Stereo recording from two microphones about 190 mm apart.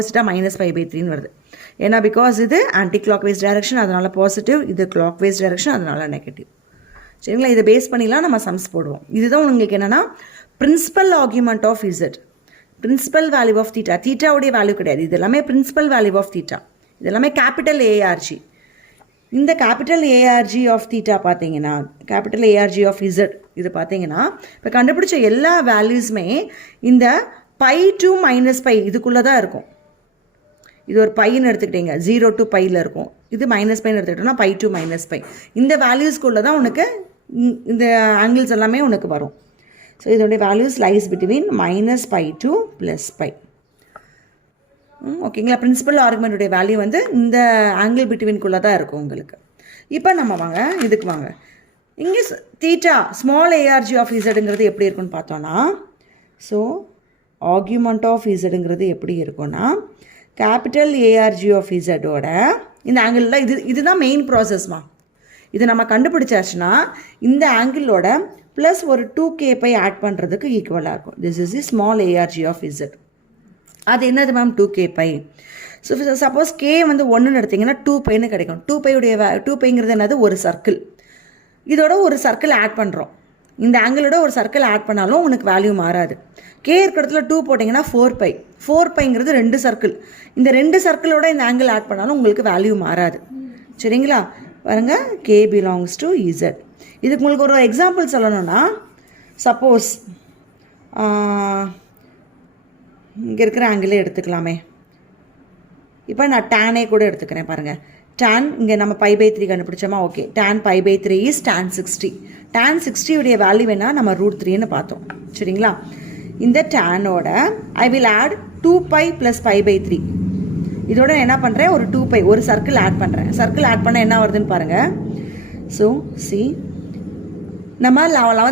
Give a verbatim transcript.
Minus five by த்ரீன்னு வருது. ஏன்னா பிகாஸ் இது ஆன்டி கிளாக் வைஸ் டைரக்ஷன், அதனால் பாசிட்டிவ், இது கிளாக் வைஸ் டைரக்ஷன், அதனால் நெகட்டிவ். சரிங்களா? இதை பேஸ் பண்ணிலாம் நம்ம சம்ஸ் போடுவோம். இதுதான் உங்களுக்கு என்னென்னா principal argument of Z, principal value of theta. தீட்டாவுடைய value கிடையாது, இது எல்லாமே பிரின்சிபல் வேல்யூ ஆஃப் தீட்டா. இது எல்லாமே கேபிட்டல் ஏஆர்ஜி. இந்த கேபிட்டல் ஏஆர்ஜி ஆஃப் தீட்டா பார்த்தீங்கன்னா, கேபிட்டல் ஏஆர்ஜி ஆஃப் இசட் இது பார்த்தீங்கன்னா இப்போ கண்டுபிடிச்ச எல்லா வேல்யூஸுமே இந்த பை டு மைனஸ் பை இதுக்குள்ளே தான் இருக்கும். இது ஒரு பைன்னு எடுத்துக்கிட்டீங்க, ஜீரோ டு பையில் இருக்கும். இது மைனஸ் பைன்னு எடுத்துக்கிட்டோம்னா பை டு மைனஸ் பை. இந்த வேல்யூஸ்க்குள்ளே தான் உனக்கு இந்த ஆங்கிள்ஸ் எல்லாமே உனக்கு வரும். ஸோ இதோடைய values lies between minus by to plus pi. ஓகேங்களா? பிரின்சிபல் ஆர்குமெண்ட்டுடைய வேல்யூ வந்து இந்த ஆங்கிள் பிட்வீன்குள்ளே தான் இருக்கும் உங்களுக்கு. இப்போ நம்ம வாங்க இதுக்கு வாங்க. இங்கே தீட்டா ஸ்மால் ஏஆர்ஜி ஆஃப் இசடுங்கிறது எப்படி இருக்குன்னு பார்த்தோன்னா, ஸோ ஆர்குமெண்ட் ஆஃப் இசடுங்கிறது எப்படி இருக்குன்னா கேபிட்டல் ஏஆர்ஜி ஆஃப் இசடோட இந்த ஆங்கிளில் இது இதுதான் மெயின் ப்ராசஸ்மா. இது நம்ம கண்டுபிடிச்சாச்சுன்னா இந்த ஆங்கிளோட ப்ளஸ் ஒரு டூ கே பை ஆட் பண்ணுறதுக்கு ஈக்குவலாக இருக்கும். This is the small ARG of Z. அது என்னது ma'am? Two K by. So suppose K வந்து ஒன்றுன்னு எடுத்திங்கன்னா டூ பைன்னு கிடைக்கும். டூ பையுடைய டூ பைங்கிறது என்னது? ஒரு சர்க்கிள். இதோட ஒரு சர்க்கிள் ஆட் பண்ணுறோம். இந்த ஆங்கிளோட ஒரு சர்க்கிள் ஆட் பண்ணாலும் உனக்கு வேல்யூ மாறாது. கே இருக்கிறதுல டூ போட்டிங்கன்னா ஃபோர் பை. ஃபோர் பைங்கிறது ரெண்டு சர்க்கிள். இந்த ரெண்டு சர்க்கிளோட இந்த ஆங்கிள் ஆட் பண்ணாலும் உங்களுக்கு வேல்யூ மாறாது. சரிங்களா? பாருங்க, கே பிலாங்ஸ் டு இசட். இதுக்கு உங்களுக்கு ஒரு எக்ஸாம்பிள் சொல்லணும்னா, சப்போஸ் இங்கே இருக்கிற ஆங்கிளே எடுத்துக்கலாமே. இப்போ நான் டேனே கூட எடுத்துக்கிறேன். பாருங்கள், டேன் இங்கே நம்ம by by three கண்டுபிடிச்சோமா? Okay, tan by by three is tan sixty. Tan சிக்ஸ்டியுடைய value வேணால் நம்ம ரூட் த்ரீன்னு பார்த்தோம். சரிங்களா? இந்த டேனோட I will add two pi plus pi by three. இதோட என்ன பண்ணுறேன்? ஒரு டூ பை ஒரு சர்க்கிள் ஆட் பண்ணுறேன். சர்க்கிள் ஆட் பண்ணால் என்ன வருதுன்னு பாருங்கள். ஸோ சி நம்ம லெவன்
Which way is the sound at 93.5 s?
50° right (ahead or behind).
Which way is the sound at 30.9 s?
50° right (ahead or behind).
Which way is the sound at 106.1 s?
45° right (ahead or behind).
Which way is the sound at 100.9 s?
40° right (ahead or behind).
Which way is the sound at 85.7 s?
50° right (ahead or behind).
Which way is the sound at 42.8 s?
45° right (ahead or behind).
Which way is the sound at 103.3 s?
50° right (ahead or behind).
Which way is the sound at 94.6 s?
50° right (ahead or behind).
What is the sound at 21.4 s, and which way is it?
Speech, 45° right (ahead or behind).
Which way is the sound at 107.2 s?
45° right (ahead or behind).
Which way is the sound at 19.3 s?
45° right (ahead or behind).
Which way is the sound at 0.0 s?
60° right (ahead or behind).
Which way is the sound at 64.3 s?
55° right (ahead or behind).